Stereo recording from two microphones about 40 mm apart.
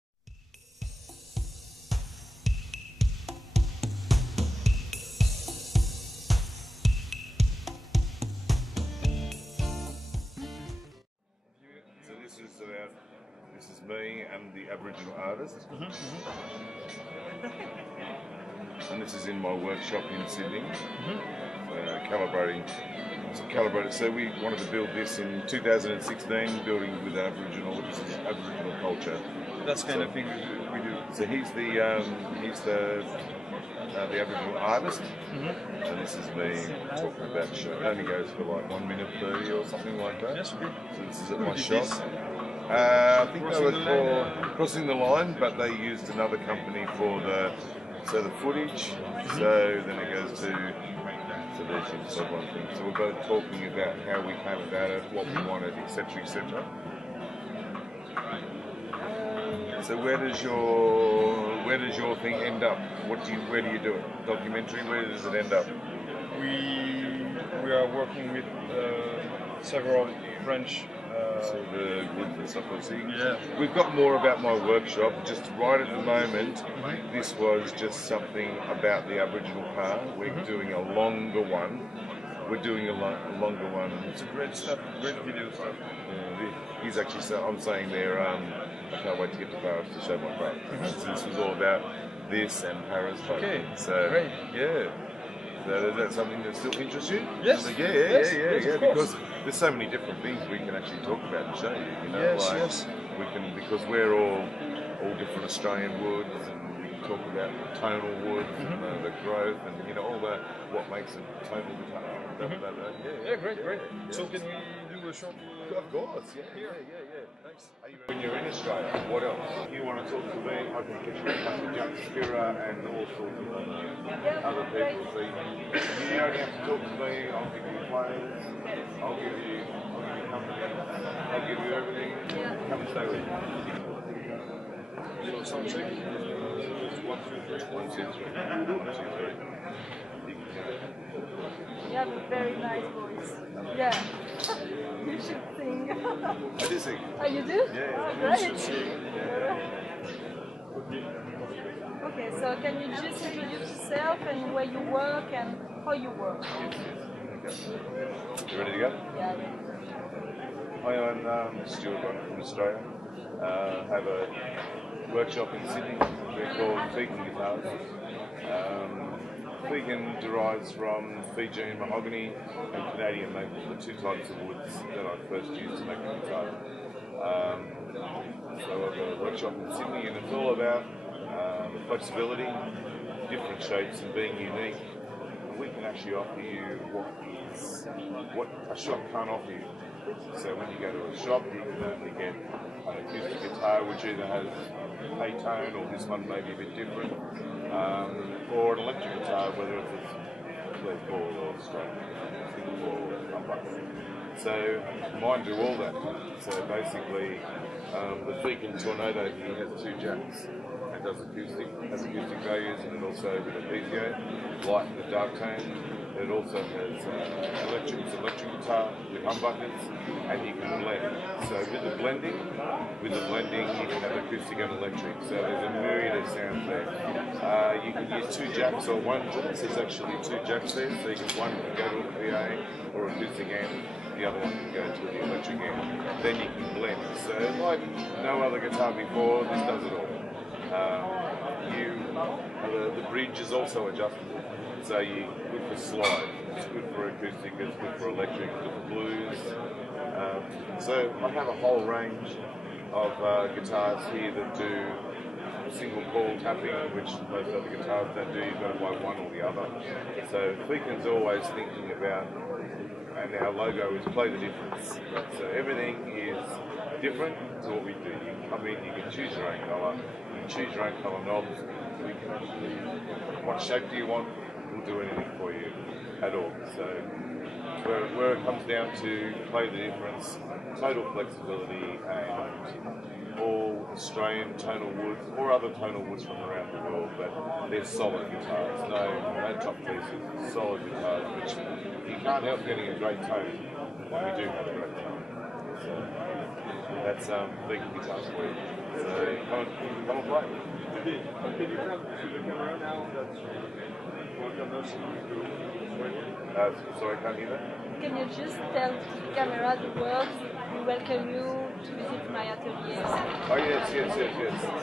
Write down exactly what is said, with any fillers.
This is me, I'm the Aboriginal artist. Mm-hmm, mm-hmm. And this is in my workshop in Sydney, mm-hmm. uh, calibrating. So, calibrated. So we wanted to build this in two thousand sixteen, building with Aboriginal. This is Aboriginal culture. That's kind so, of thing we do. So he's the um, he's the uh, the Aboriginal artist, mm-hmm. and this is me talking about the show. It only goes for like one minute thirty or something like that. Yes, good. So this is at my shop. Uh, I think crossing they were the called Crossing the Line, but they used another company for the so the footage. Mm-hmm. So then it goes to so there's the one thing. So we're both talking about how we came about it, what we wanted, et cetera, et cetera. So where does your where does your thing end up? What do you where do you do it? Documentary. Where does it end up? We we are working with uh, several French. Uh, so the wood and stuff like that. Yeah. We've got more about my workshop. Just right at the moment, mm-hmm. this was just something about the Aboriginal part. We're mm-hmm. doing a longer one. We're doing a, lo a longer one. It's a great stuff, great video stuff. Yeah, he's actually. So I'm saying there. Um, I can't wait to get to Paris to show my craft. Mm-hmm. So this was all about this and Paris. Okay. So great. Yeah. So is that something that still interests you? Yes. Like, yeah, yeah, yes, yeah, yeah, yes, yeah. Because there's so many different things we can actually talk about and show you. You know, yes, like yes. we can because we're all all different Australian woods, and we can talk about tonal woods mm-hmm. and uh, the growth, and you know all the what makes a tonal guitar. Mm-hmm. that, that, yeah, yeah, great, great. Yeah. So can we do a short? Uh, of course, yeah, yeah, yeah, yeah. Thanks. When you're in Australia, what else? You want to talk to me? I can get you in touch with Jack Spira and all sorts of other, other people. So you, you don't have to talk to me. I'll give you players. I'll give you, I'll give you company. I'll give you everything. Come and stay with me. So some check. One, two, three. One, two, three. One, two, three. You have a very nice voice. Yeah. You should sing. I do sing. Oh, you do? Yeah. Oh, great. Yeah. Okay, so can you just introduce yourself and where you work and how you work? You ready to go? Yeah. Hi, I'm um, Stuart from Australia. uh, have a workshop in Sydney. We're called Fijian Guitars. Um, Fijian derives from Fijian mahogany and Canadian maple, the two types of woods that I first used to make a guitar. Um, so I've got a workshop in Sydney, and it's all about um, flexibility, different shapes, and being unique. And we can actually offer you what is what a shop can't offer you. So when you go to a shop, you can only get an acoustic guitar which either has a tone, or this one may be a bit different, um, or an electric guitar, whether it's a Les Paul or straight or humbucker. So mine do all that. So basically, um, the Fijian Tornado here has two jacks. It does acoustic, has acoustic values, and it also with a P T O, light and a dark tone. It also has uh, electric, it's electric guitar with humbuckers, and you can blend. So with the blending, with the blending, you can have acoustic and electric. So there's a myriad of sounds there. Uh, you can use two jacks or one. There's actually two jacks there, so you can one can go to a P A or acoustic amp. The other one can go to the electric amp. Then you can blend. So like no other guitar before, this does it all. Um, you, uh, the, the bridge is also adjustable. So you good for slide, it's good for acoustic, it's good for electric, it's good for blues. Um, so I have a whole range of uh, guitars here that do single coil tapping, which most other guitars don't do. You've got to buy one or the other. So Fijian's always thinking about, and our logo is play the difference. So everything is different to what we do. You can come in, you can choose your own colour, you can choose your own colour knobs. We can actually, what shape do you want? We'll do anything for you at all. So where, where it comes down to play the difference, total flexibility, and all Australian tonal woods or other tonal woods from around the world, but they're solid guitars, no, no top pieces, solid guitars, which you can't help getting a great tone, and we do have a great tone. So that's um, Fijian Guitars for you. So come and, come and play. Can you tell to the camera now that what conversion you do in Australia? Uh, sorry, I can't hear that. Can you just tell to the camera the words we welcome you to visit my atelier? Oh yes, yes, yes, yes.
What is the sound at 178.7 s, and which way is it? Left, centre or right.
Speech, centre.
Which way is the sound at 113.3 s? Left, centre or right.
Centre.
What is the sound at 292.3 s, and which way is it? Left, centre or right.
Speech, centre.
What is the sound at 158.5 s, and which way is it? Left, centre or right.
Speech, centre.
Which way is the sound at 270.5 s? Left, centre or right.
Centre.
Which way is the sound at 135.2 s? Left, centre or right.
Centre.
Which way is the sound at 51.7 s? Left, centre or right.
Centre.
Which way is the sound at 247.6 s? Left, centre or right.
Centre.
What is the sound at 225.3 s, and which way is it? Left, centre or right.
A man's voice, centre.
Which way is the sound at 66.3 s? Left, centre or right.
Centre.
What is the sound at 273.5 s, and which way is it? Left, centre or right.
A man's voice, centre.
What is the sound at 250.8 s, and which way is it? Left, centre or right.
A man's voice, right.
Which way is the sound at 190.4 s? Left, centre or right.
Centre.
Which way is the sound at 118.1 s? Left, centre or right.
Right.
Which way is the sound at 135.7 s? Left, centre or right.
Centre.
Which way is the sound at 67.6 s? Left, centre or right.
Centre.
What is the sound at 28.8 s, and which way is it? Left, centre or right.
Speech, centre.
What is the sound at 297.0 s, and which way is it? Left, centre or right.
Speech, centre.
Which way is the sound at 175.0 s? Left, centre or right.
Centre.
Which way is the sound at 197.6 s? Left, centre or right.
Centre.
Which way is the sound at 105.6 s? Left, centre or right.
Centre.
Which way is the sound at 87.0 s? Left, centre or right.
Centre.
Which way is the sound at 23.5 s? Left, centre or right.
Centre.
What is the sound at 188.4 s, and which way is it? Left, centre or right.
Speech, centre.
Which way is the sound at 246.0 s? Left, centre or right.
Centre.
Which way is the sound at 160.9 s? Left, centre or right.
Centre.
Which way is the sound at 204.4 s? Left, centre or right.
Centre.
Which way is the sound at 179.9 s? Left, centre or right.
Centre.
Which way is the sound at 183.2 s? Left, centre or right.
Centre.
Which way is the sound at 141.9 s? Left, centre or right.
Centre.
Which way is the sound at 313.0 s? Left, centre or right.
Centre.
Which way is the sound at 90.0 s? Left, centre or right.
Centre.